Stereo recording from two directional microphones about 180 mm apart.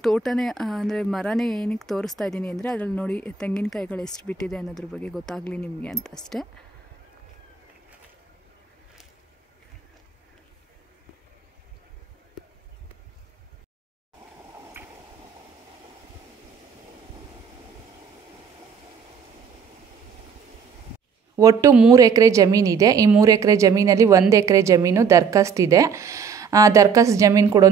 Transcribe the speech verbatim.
ತೋಟನೇ ಅಂದರೆ ಮರನೇ ಏನಕ್ಕೆ ತೋರಿಸ್ತಾ ಇದ್ದೀನಿ ಅಂದರೆ ಅದರಲ್ಲಿ ನೋಡಿ ತೆಂಗಿನಕಾಯಿಗಳು ಎಷ್ಟು ಬಿಟ್ಟಿದೆ ಅನ್ನೋದ್ರ ಬಗ್ಗೆ ಗೊತ್ತಾಗಲಿ ನಿಮಗೆ ಅಂತ ಅಷ್ಟೇ. ಒಟ್ಟು ಮೂರು ಎಕರೆ ಜಮೀನಿದೆ. ಈ ಮೂರು ಎಕರೆ ಜಮೀನಲ್ಲಿ ಒಂದು ಎಕರೆ ಜಮೀನು ದರ್ಖಾಸ್ತಿದೆ. ದರ್ಖಾಸ್ತ್ ಜಮೀನು ಕೊಡೋ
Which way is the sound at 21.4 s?
20° right (ahead or behind).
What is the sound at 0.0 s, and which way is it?
Speech, centre (ahead or behind).